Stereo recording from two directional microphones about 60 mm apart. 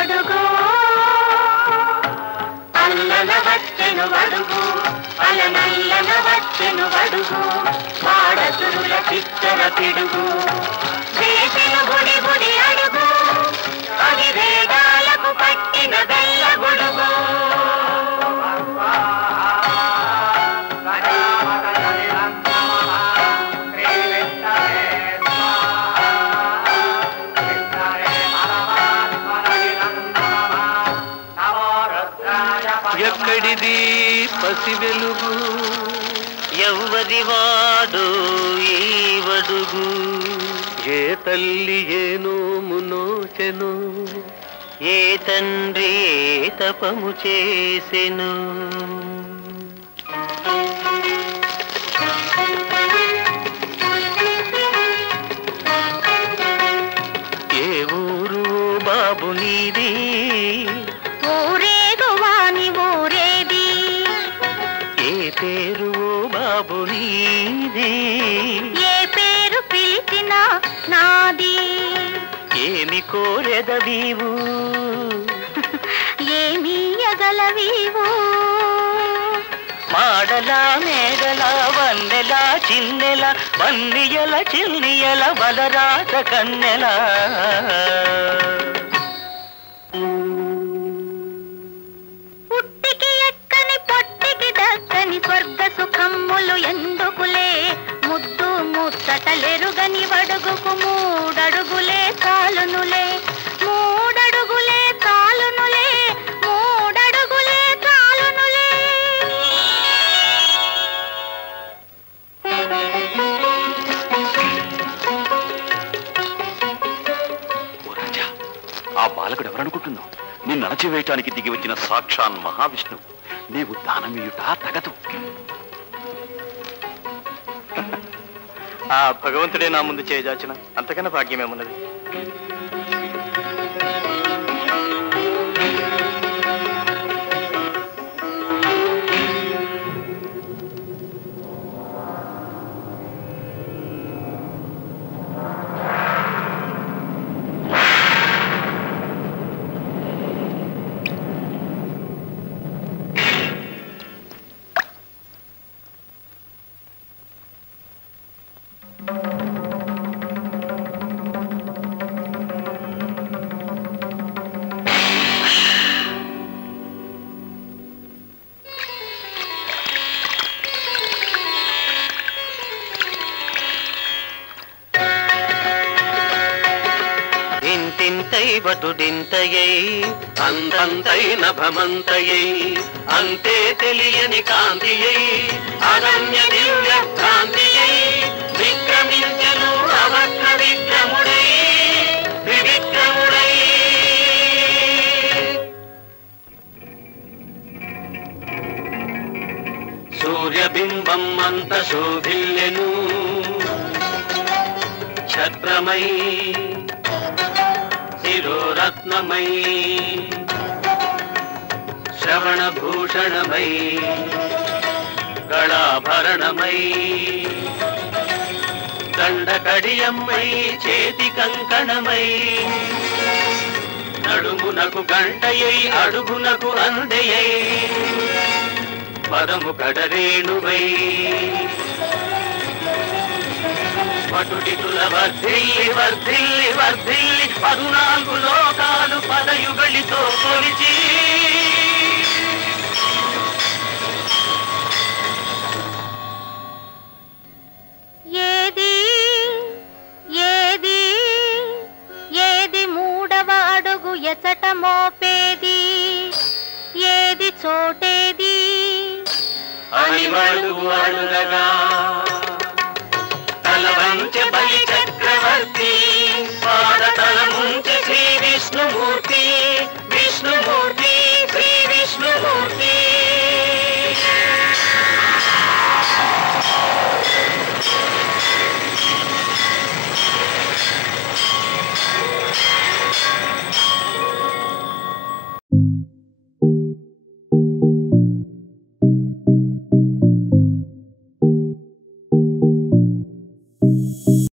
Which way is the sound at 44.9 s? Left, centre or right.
Left.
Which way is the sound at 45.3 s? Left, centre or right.
Left.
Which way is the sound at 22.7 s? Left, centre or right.
Left.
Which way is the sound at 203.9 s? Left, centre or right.
Left.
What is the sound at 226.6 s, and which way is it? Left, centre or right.
Music, left.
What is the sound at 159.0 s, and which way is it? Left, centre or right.
Music, left.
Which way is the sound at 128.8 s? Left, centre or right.
Left.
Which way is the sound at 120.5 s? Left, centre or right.
Left.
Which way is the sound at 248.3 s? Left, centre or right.
Left.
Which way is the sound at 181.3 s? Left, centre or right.
Left.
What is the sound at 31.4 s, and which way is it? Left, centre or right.
Mantra, left.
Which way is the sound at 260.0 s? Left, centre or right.
Left.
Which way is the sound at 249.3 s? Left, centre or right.
Left.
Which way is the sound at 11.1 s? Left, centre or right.
Left.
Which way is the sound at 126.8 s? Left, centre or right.
Left.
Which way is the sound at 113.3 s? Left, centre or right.
Left.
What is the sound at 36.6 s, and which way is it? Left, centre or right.
Music, left.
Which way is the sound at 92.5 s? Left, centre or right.
Left.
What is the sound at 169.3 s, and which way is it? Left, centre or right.
Music, left.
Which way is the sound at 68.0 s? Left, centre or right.
Left.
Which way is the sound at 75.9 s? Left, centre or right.
Left.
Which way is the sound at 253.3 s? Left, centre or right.
Left.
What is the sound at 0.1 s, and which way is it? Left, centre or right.
Music, left.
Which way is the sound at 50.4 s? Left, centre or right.
Left.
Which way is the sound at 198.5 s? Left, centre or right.
Left.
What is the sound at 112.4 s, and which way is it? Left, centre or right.
Music, left.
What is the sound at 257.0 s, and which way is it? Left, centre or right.
Music, left.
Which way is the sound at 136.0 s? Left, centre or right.
Left.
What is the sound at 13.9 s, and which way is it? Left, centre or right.
Music, left.